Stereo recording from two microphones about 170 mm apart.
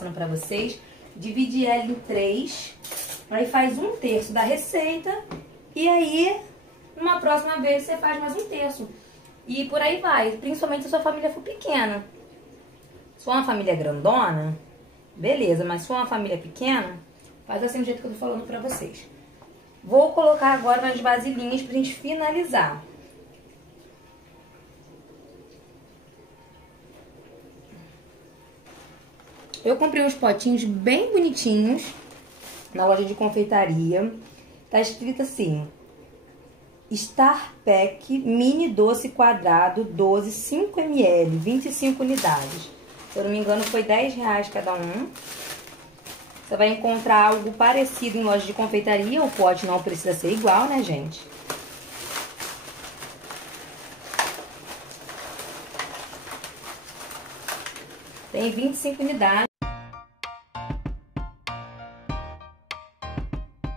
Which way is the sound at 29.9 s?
70° right (ahead or behind).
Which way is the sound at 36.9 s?
50° right (ahead or behind).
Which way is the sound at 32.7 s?
50° right (ahead or behind).